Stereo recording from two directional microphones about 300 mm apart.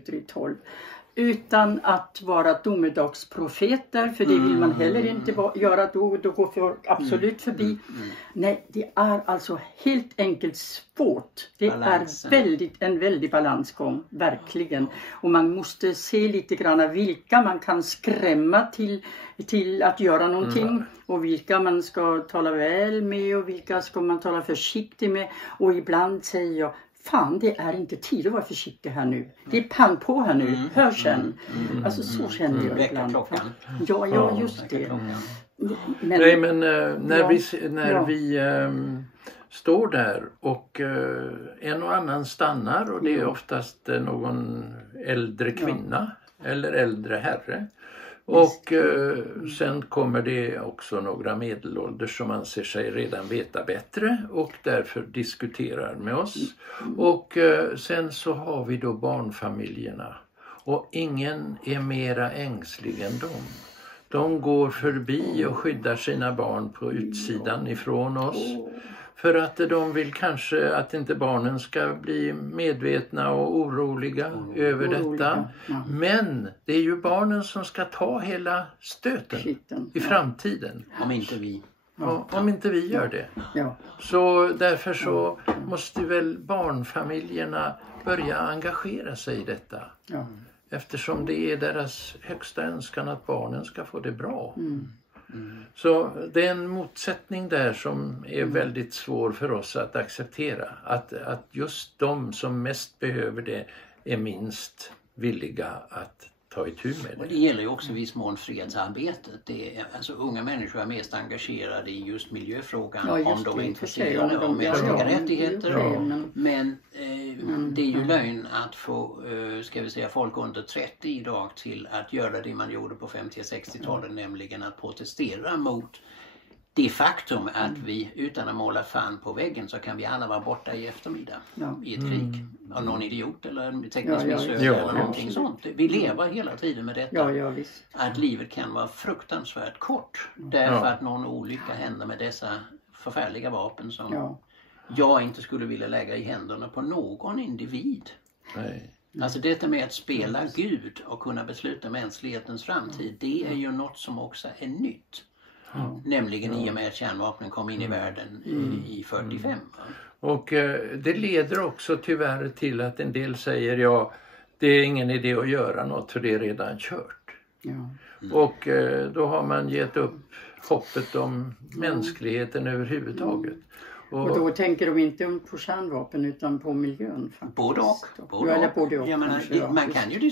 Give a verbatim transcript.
tolv. Utan att vara domedagsprofeter, för det vill man heller inte va- göra då, då går folk absolut förbi. Mm. Mm. Nej, det är alltså helt enkelt svårt. Det Balansen. är väldigt, en väldig balansgång, verkligen. Och man måste se lite grann vilka man kan skrämma till, till att göra någonting. Mm. Och vilka man ska tala väl med och vilka ska man tala försiktigt med. Och ibland säger jag, fan, det är inte tid att vara försiktig här nu. Det är pang på här nu. Mm. Hör sen. Mm. Mm. Alltså så känner mm. jag ibland. Ja, ja, just det. Men, Nej, men äh, när ja, vi, när ja. vi äh, står där och äh, en och annan stannar och det är oftast äh, någon äldre kvinna ja. eller äldre herre. Och eh, sen kommer det också några medelålders som anser sig redan veta bättre och därför diskuterar med oss. Och eh, sen så har vi då barnfamiljerna och ingen är mera ängslig än dem. De går förbi och skyddar sina barn på utsidan ifrån oss. För att de vill kanske att inte barnen ska bli medvetna och oroliga mm. över detta. Ja. Men det är ju barnen som ska ta hela stöten Skiten. i framtiden. Ja. Om inte vi. Ja, om inte vi gör det. Ja. Så därför så ja. måste väl barnfamiljerna börja engagera sig i detta. Ja. Eftersom det är deras högsta önskan att barnen ska få det bra. Mm. Mm. Så det är en motsättning där som är mm. väldigt svår för oss att acceptera. Att, att just de som mest behöver det är minst villiga att ta itu med det. Och det gäller ju också viss mån fredsarbetet. Det är, alltså, unga människor är mest engagerade i just miljöfrågan ja, just om de är intresserade av mänskliga ja, rättigheter. Ja. Men eh, mm. det är ju lögn att få eh, ska vi säga, folk under trettio idag till att göra det man gjorde på femtio- och sextiotalet, mm. nämligen att protestera mot det faktum att vi utan att måla fan på väggen så kan vi alla vara borta i eftermiddag ja. i ett krig. Mm. Av någon idiot eller en teknisk ja, missöde ja, eller någonting ja. sånt. Vi lever hela tiden med detta. Ja, ja, visst. Att livet kan vara fruktansvärt kort. Därför ja. att någon olycka händer med dessa förfärliga vapen som ja. jag inte skulle vilja lägga i händerna på någon individ. Nej. Alltså detta med att spela Gud och kunna besluta mänsklighetens framtid, det är ju något som också är nytt. Mm. Nämligen ja. i och med att kärnvapnen kom in i världen mm. i fyrtiofem. Mm. Och eh, det leder också tyvärr till att en del säger ja, det är ingen idé att göra något för det är redan kört. Ja. Mm. Och eh, då har man gett upp hoppet om mm. mänskligheten överhuvudtaget. Och, och då tänker de inte på kärnvapen utan på miljön faktiskt. Både och. Både och. Eller både och. Ja, men, det, man kan ju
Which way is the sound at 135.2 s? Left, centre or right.
Centre.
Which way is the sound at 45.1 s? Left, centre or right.
Centre.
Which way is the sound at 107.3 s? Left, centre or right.
Centre.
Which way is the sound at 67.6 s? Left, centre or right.
Centre.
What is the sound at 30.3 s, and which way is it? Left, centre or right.
Speech, centre.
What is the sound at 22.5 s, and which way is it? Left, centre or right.
Speech, centre.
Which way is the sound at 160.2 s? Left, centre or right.
Centre.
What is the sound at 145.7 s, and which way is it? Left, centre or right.
Speech, left.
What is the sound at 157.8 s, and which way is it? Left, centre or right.
Speech, centre.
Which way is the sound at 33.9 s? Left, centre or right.
Centre.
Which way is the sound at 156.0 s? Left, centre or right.
Centre.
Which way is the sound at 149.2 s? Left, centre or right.
Centre.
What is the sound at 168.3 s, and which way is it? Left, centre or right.
Speech, centre.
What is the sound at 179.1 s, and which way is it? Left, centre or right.
Speech, left.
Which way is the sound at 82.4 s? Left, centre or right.
Centre.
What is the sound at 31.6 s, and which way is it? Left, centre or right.
Speech, centre.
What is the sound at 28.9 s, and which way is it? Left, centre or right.
Speech, centre.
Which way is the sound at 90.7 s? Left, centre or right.
Centre.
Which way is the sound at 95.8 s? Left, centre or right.
Centre.